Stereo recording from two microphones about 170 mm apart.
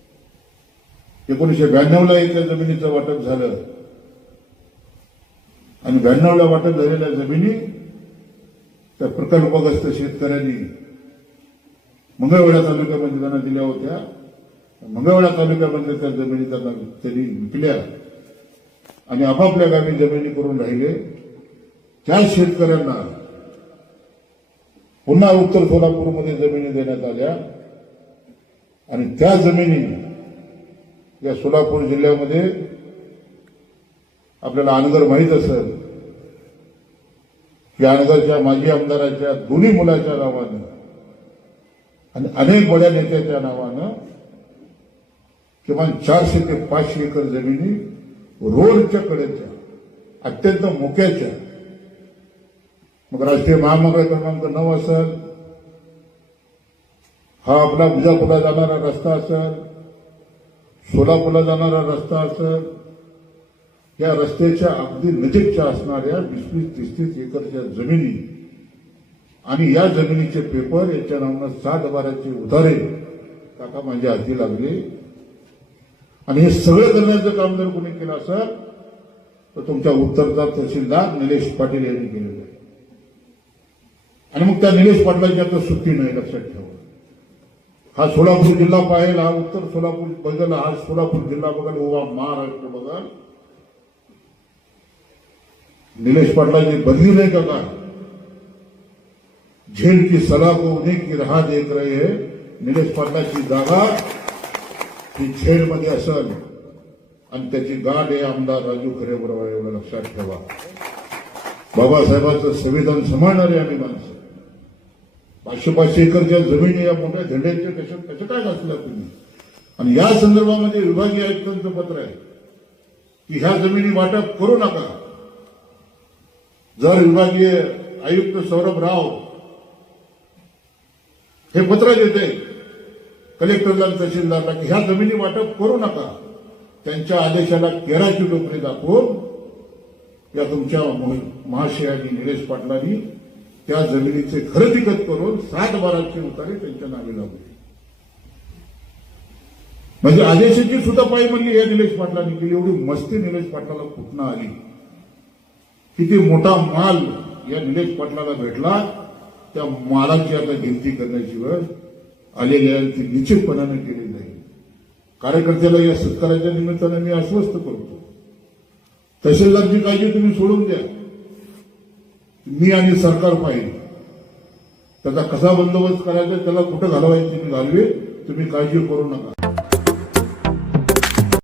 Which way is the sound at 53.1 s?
25° right (ahead or behind).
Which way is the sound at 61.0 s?
30° right (ahead or behind).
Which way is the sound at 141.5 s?
25° right (ahead or behind).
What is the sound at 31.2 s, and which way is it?
A man's voice, 30° right (ahead or behind).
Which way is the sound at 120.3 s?
30° right (ahead or behind).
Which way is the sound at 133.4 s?
25° right (ahead or behind).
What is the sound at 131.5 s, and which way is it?
A man's voice, 25° right (ahead or behind).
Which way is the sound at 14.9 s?
25° right (ahead or behind).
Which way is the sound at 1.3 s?
25° right (ahead or behind).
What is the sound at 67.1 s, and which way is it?
A man's voice, 30° right (ahead or behind).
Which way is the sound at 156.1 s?
25° right (ahead or behind).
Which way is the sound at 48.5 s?
30° right (ahead or behind).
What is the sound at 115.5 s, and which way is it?
A man's voice, 30° right (ahead or behind).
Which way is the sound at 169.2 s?
25° right (ahead or behind).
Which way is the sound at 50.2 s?
30° right (ahead or behind).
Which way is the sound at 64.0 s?
25° right (ahead or behind).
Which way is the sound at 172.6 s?
30° right (ahead or behind).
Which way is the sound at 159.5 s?
25° right (ahead or behind).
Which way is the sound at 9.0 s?
25° right (ahead or behind).